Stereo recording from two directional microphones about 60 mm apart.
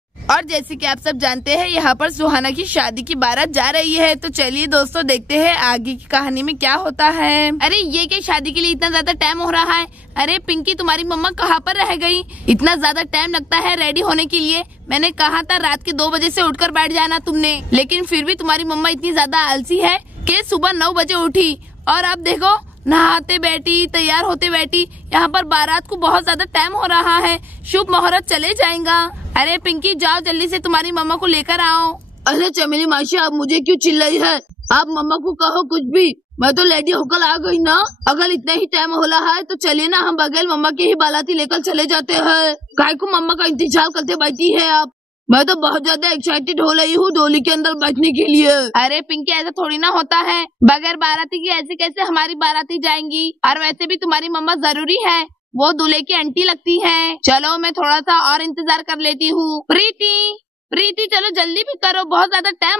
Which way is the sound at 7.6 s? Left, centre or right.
Right.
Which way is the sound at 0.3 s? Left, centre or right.
Centre.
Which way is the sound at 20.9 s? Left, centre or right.
Right.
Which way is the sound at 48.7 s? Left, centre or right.
Right.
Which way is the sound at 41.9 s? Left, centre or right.
Right.